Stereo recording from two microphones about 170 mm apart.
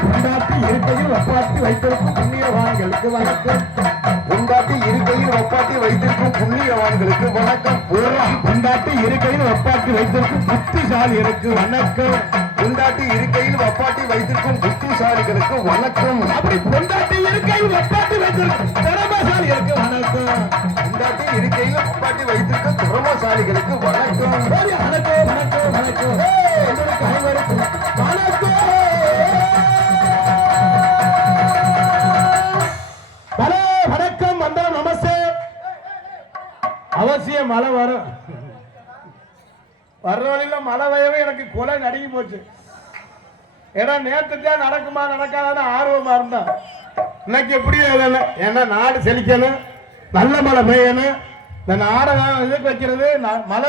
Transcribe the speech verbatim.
கொண்டாட்டி இருக்கையில் ஒப்பாட்டி வைத்திருக்கும் புண்ணியவான்களுக்கு வணக்கம். கொண்டாட்டி இருக்கையில் ஒப்பாட்டி வைத்திருக்கும் புண்ணியவான்களுக்கு வணக்கம். கொண்டாட்டி இருக்கையில் ஒப்பாட்டி வைத்திருக்கும் புத்திசாலிகளுக்கு வணக்கம். கொண்டாட்டி இருக்கையில் ஒப்பாட்டி வைத்திருக்கும் புத்திசாலிகளுக்கு வணக்கம். அப்படி கொண்டாட்டி இருக்கையில் ஒப்பாட்டி வைத்திருக்கும் திறமசாலிகளுக்கு வணக்கம். கொண்டாட்டி இருக்கையில் ஒப்பாட்டி வைத்திருக்கும் திறமசாலிகளுக்கு வணக்கம். வணக்கம் வணக்கம் வணக்கம் அனைவருக்கும் வணக்கம். ஹலோ வணக்கம் வந்தனம் நமஸ்தே. அவசியம் மழை வரும். வர்ற வழியில மழை வயவே எனக்கு கொலை நடுங்கி போச்சு. ஏன்னா நேற்று தான் நடக்குமா நடக்காதான்னு ஆர்வமா இருந்தா இன்னைக்கு எப்படி ஏன்னா நாடு செழிக்கணும், நல்ல மழை பெய்யணும். இந்த நாடகம் இதுக்கு வைக்கிறது மழை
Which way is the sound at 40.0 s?
25° right (ahead or behind).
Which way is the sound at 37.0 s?
25° right (ahead or behind).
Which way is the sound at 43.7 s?
25° right (ahead or behind).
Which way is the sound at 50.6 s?
25° right (ahead or behind).